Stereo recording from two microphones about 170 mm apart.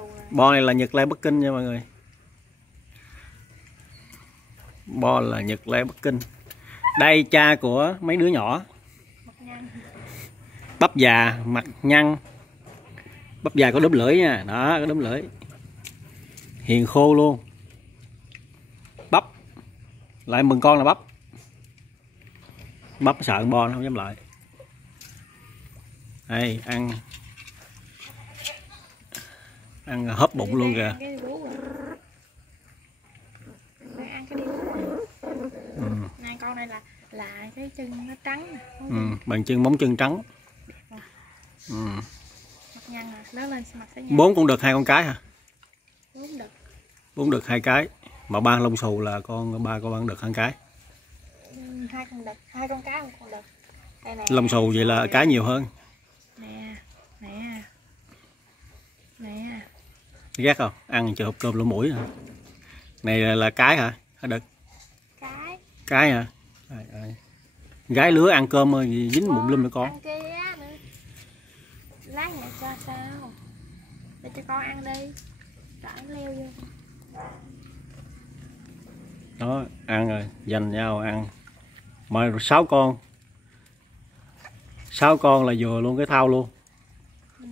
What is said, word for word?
Bò này là Nhật Lê Bắc Kinh nha mọi người. Bò là Nhật Lê Bắc Kinh. Đây cha của mấy đứa nhỏ. Bắp già, mặt nhăn. Bắp già có đốm lưỡi nha. Đó, có đốm lưỡi. Hiền khô luôn. Bắp. Lại mừng con là bắp. Bắp sợ con Bo nó không dám lại. Đây, ăn. Ăn hớp bụng luôn kìa. Ừ. Này con này là là cái chân nó trắng nè. Ừ, bàn chân móng chân trắng. Ừ. Mặt nhăn à, lớn lên mặt sẽ nhăn. Bốn con đực hai con cái hả? Bốn đực. Bốn đực hai cái. Mà ba lông xù là con ba con đực hai cái. Ừ, hai con đực, hai con cái một con đực. Đây nè. Lông xù vậy là cái nhiều hơn. Nè, nè. Nè. Ghét không? Ăn chờ hộp cơm lỗ mũi hả? Này là, là cái hả? Hả đực? Cái. Cái hả? Đây, đây. Gái lứa ăn cơm ơi, dính bụng lum nữa con. Ăn kia nữa. Lát nữa cho sao? Để cho con ăn đi. Rải leo vô. Đó, ăn rồi, dành nhau ăn. Mà sáu con. Sáu con là vừa luôn cái thau luôn.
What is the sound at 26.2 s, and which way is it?
Speech, 5° left (ahead or behind).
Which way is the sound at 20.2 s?
20° left (ahead or behind).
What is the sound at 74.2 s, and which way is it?
Speech, 50° right (ahead or behind).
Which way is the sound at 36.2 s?
85° right.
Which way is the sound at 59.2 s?
60° right (ahead or behind).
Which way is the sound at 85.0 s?
Centre (ahead or behind).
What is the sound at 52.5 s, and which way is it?
Speech, 45° right (ahead or behind).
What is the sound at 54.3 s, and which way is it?
Speech, 5° left (ahead or behind).